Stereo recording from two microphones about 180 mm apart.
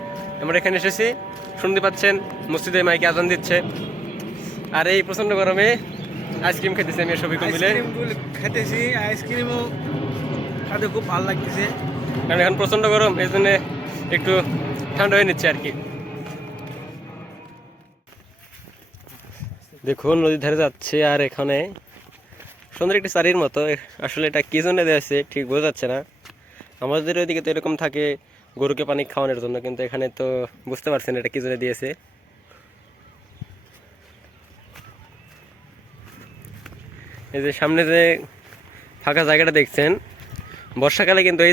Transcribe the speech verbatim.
আমরা এখানে এসেছি, শুনতে পাচ্ছেন মসজিদে মাইকে আজান দিচ্ছে, আর এই প্রচন্ড গরমে আইসক্রিম খেতেছি আমি সবিকল মিলে খেতেছি। আইসক্রিমও খেতে খুব ভালো লাগতেছে, কারণ এখন প্রচন্ড গরম, এই জন্য একটু ঠান্ডা হয়ে নিচ্ছে আর কি। দেখুন নদীর ধারে যাচ্ছে, আর এখানে সুন্দর একটি চারির মতো, আসলে এটা কি জন্য দেওয়া আছে ঠিক বোঝা যাচ্ছে না। আমাদের ওইদিকে তো এরকম থাকে গরুকে পানি খাওয়ানোর জন্য, কিন্তু এখানে তো বুঝতে পারছেন এটা কি জন্য দিয়েছে। এই যে সামনে যে ফাঁকা জায়গাটা দেখছেন, বর্ষাকালে কিন্তু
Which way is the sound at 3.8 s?
40° left (ahead or behind).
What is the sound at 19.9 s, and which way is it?
Speech, 5° left (ahead or behind).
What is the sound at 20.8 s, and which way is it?
Speech, 5° left (ahead or behind).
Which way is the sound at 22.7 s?
10° left (ahead or behind).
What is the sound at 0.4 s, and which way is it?
Speech, 5° left (ahead or behind).